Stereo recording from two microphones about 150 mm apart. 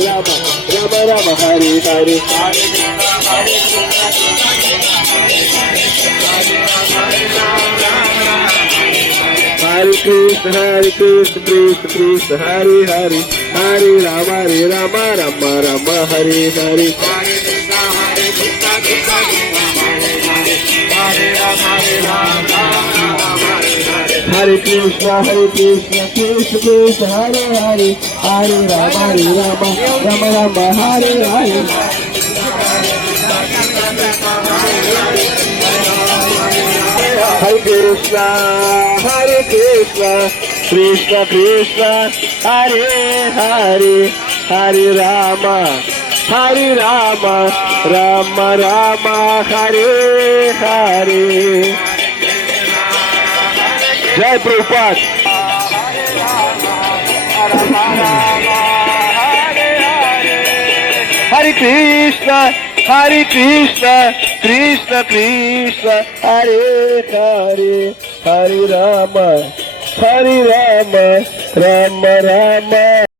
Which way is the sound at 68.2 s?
70° right (ahead or behind).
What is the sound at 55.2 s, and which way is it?
Music, 15° left (ahead or behind).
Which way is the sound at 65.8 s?
55° right (ahead or behind).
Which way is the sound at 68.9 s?
55° right (ahead or behind).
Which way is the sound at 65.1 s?
40° right (ahead or behind).